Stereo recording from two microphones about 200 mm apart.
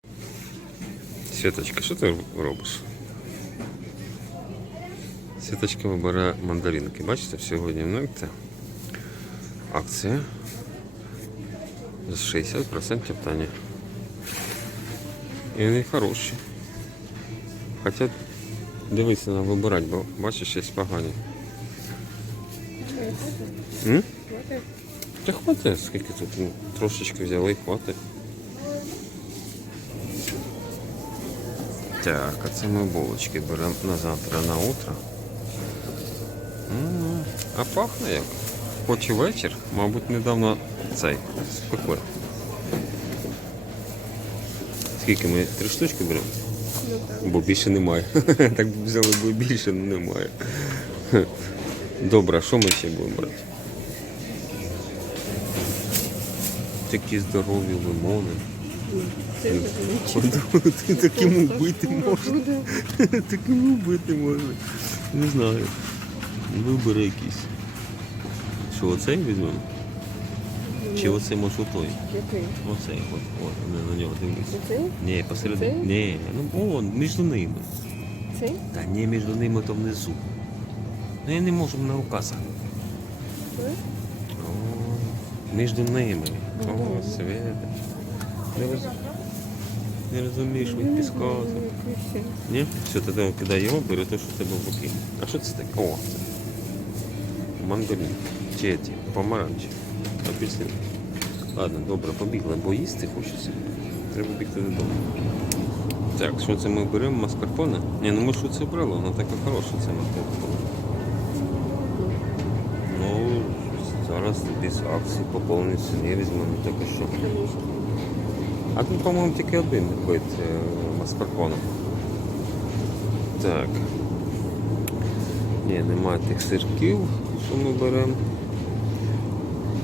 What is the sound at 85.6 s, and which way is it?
Speech, 5° right (ahead or behind).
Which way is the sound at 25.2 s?
30° left (ahead or behind).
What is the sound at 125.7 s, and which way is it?
Speech, 10° left (ahead or behind).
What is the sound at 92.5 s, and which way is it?
Speech, centre (ahead or behind).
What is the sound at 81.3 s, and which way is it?
Speech, centre (ahead or behind).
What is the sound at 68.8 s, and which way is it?
Speech, 5° right (ahead or behind).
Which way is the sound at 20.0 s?
5° left (ahead or behind).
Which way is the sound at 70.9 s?
5° right (ahead or behind).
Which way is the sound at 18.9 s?
30° left (ahead or behind).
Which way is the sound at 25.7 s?
15° left (ahead or behind).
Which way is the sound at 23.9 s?
10° left (ahead or behind).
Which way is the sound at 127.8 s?
15° left (ahead or behind).